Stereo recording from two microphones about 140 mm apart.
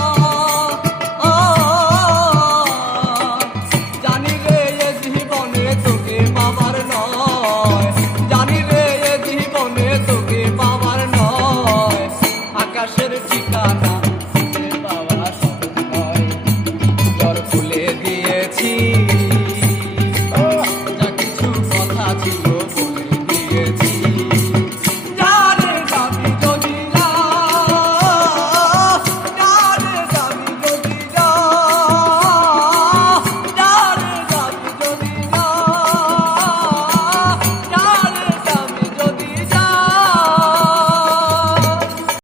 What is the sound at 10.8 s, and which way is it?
Music, 15° left (ahead or behind).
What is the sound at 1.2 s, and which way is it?
Music, 15° left (ahead or behind).